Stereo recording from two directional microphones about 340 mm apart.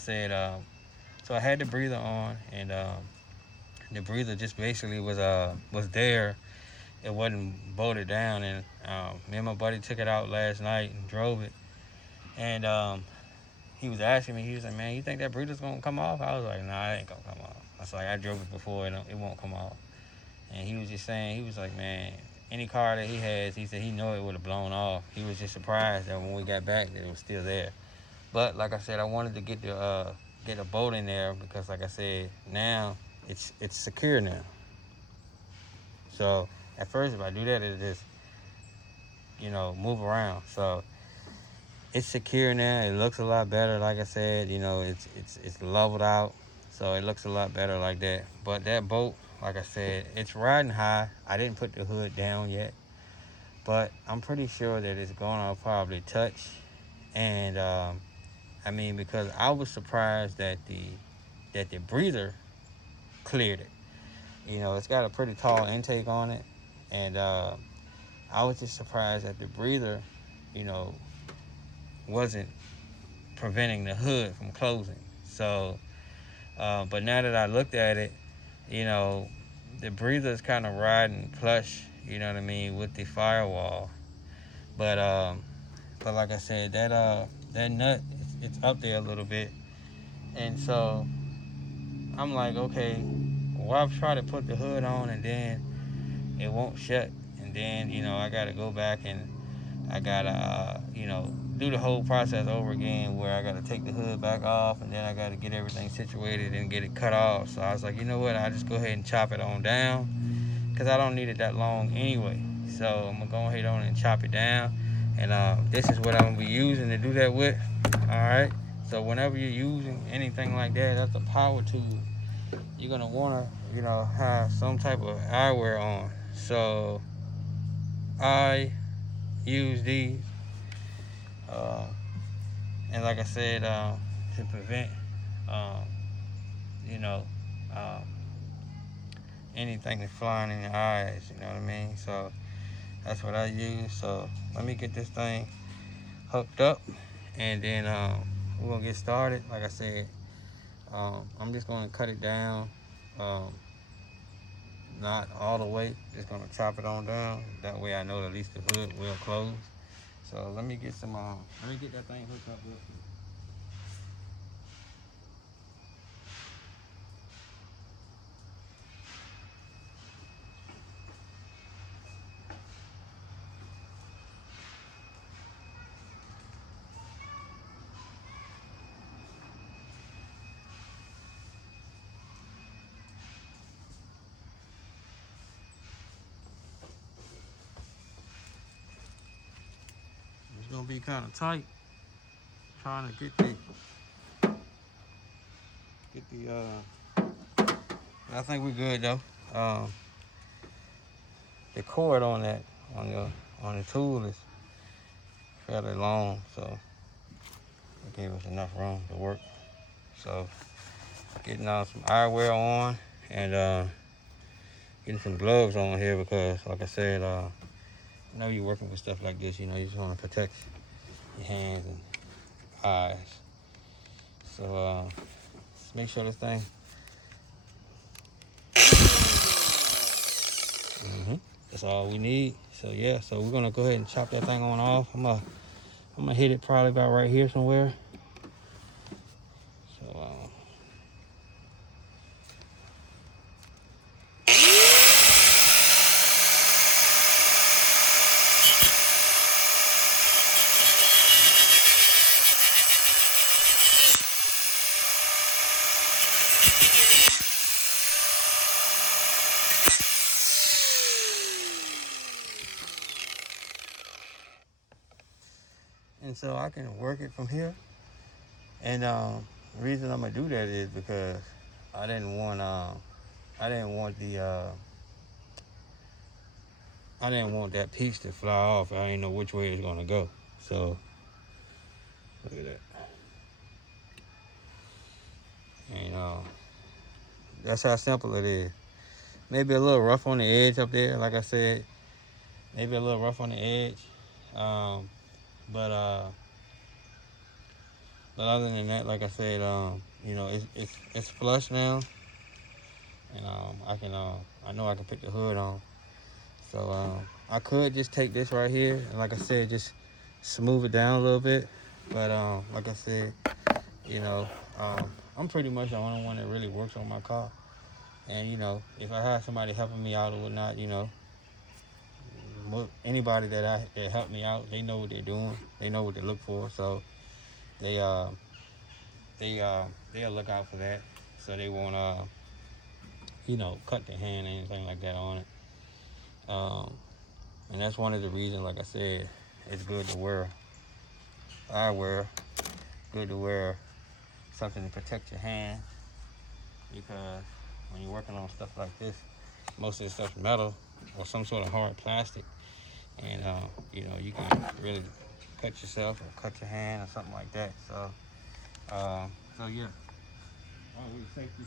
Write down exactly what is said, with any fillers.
Said, um, so I had the breather on, and um, the breather just basically was uh was there. It wasn't bolted down, and um, me and my buddy took it out last night and drove it. And um, he was asking me, he was like, "Man, you think that breather's gonna come off?" I was like, "Nah, it ain't gonna come off." I was like, "I drove it before, and it won't come off." And he was just saying, he was like, "Man, any car that he has," he said he knew it would have blown off. He was just surprised that when we got back that it was still there. But like I said, I wanted to get the uh, get a bolt in there because, like I said, now it's it's secure now. So at first, if I do that, it just, you know, move around. So it's secure now. It looks a lot better. Like I said, you know, it's it's it's leveled out, so it looks a lot better like that. But that bolt, like I said, it's riding high. I didn't put the hood down yet, but I'm pretty sure that it's gonna probably touch. And um, I mean, because I was surprised that the that the breather cleared it. You know, it's got a pretty tall intake on it, and uh, I was just surprised that the breather, you know, wasn't preventing the hood from closing. So, uh, but now that I looked at it, you know, the breather is kind of riding plush, you know what I mean, with the firewall. But um, but like I said, that uh that nut, it's, it's up there a little bit, and so I'm like, okay, well, I've tried to put the hood on and then it won't shut, and then, you know, I got to go back and I got to, uh, you know, do the whole process over again where I got to take the hood back off, and then I got to get everything situated and get it cut off. So I was like, you know what, I'll just go ahead and chop it on down because I don't need it that long anyway. So I'm going to go ahead on and chop it down, and uh, this is what I'm going to be using to do that with. All right, so whenever you're using anything like that, that's a power tool, you're going to want to, you know, have some type of eyewear on. So I use these, uh, and like I said, uh, to prevent, um, you know, um, anything that's flying in your eyes, you know what I mean? So that's what I use. So let me get this thing hooked up, and then um, we're gonna get started. Like I said, um, I'm just gonna cut it down, um, not all the way, just gonna chop it on down. That way I know at least the hood will close. So let me get some, uh, let me get that thing hooked up real quick. Gonna be kind of tight, छान आहे किती किती uh I think we good though. Um the cord on that on the on the tool is fairly long, so it gave us enough room to work. So getting uh, some eyewear on and uh getting some gloves on here because like I said, uh I know you're working with stuff like this, you know, you just want to protect your hands and eyes. So uh let's make sure this thing mm-hmm. That's all we need. So yeah, so we're gonna go ahead and chop that thing on off. I'm gonna I'm gonna hit it probably about right here somewhere. So um and so I can work it from here. And um, the reason I'm gonna do that is because I didn't want uh, I didn't want the uh, I didn't want that piece to fly off. I didn't know which way it's gonna go. So look at that. And uh, that's how simple it is. Maybe a little rough on the edge up there, like I said. Maybe a little rough on the edge. Um, But uh, but other than that, like I said, um, you know, it's it's it's flush now, and um, I can uh, I know I can put the hood on. So um, I could just take this right here, and like I said, just smooth it down a little bit. But um, like I said, you know, um, I'm pretty much the only one that really works on my car, and you know, if I have somebody helping me out or whatnot, you know. Anybody that I that helped me out, they know what they're doing. They know what to look for, so they uh they uh they'll look out for that, so they won't uh you know cut their hand or anything like that on it. Um, and that's one of the reasons, like I said, it's good to wear eyewear. Good to wear something to protect your hand, because when you're working on stuff like this, most of the stuff's metal or some sort of hard plastic, and uh, you know, you can really cut yourself or cut your hand or something like that. So, uh, so yeah. Oh, we safety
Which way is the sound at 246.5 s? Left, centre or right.
Right.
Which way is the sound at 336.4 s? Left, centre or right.
Centre.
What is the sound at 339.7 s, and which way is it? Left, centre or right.
Speech, centre.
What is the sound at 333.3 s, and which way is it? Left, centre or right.
Speech, centre.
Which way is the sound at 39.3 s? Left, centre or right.
Centre.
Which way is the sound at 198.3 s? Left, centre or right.
Centre.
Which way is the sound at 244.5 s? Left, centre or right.
Right.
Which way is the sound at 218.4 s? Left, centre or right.
Centre.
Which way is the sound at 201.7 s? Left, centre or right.
Centre.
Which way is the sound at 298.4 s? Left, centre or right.
Centre.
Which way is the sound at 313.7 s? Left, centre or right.
Centre.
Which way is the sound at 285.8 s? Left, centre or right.
Centre.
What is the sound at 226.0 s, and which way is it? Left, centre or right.
Speech, centre.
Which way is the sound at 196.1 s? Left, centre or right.
Left.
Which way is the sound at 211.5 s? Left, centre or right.
Centre.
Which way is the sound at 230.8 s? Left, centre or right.
Right.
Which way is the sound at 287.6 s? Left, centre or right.
Centre.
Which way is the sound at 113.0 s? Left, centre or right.
Centre.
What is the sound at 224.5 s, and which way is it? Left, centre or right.
Speech, centre.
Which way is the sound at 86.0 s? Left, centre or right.
Centre.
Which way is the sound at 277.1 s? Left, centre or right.
Centre.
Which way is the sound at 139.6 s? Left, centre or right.
Centre.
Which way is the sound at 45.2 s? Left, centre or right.
Centre.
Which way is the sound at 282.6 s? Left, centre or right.
Centre.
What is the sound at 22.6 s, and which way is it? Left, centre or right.
Speech, centre.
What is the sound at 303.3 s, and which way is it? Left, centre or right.
Speech, centre.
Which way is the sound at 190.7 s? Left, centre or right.
Centre.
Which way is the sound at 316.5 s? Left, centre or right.
Centre.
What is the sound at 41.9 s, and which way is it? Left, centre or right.
Speech, centre.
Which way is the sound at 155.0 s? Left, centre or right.
Centre.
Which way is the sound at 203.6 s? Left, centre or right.
Centre.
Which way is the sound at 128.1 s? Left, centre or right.
Centre.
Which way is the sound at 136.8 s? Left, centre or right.
Centre.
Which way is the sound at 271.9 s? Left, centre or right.
Centre.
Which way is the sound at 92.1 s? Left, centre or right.
Centre.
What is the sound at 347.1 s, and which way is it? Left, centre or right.
Speech, centre.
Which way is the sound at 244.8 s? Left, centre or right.
Centre.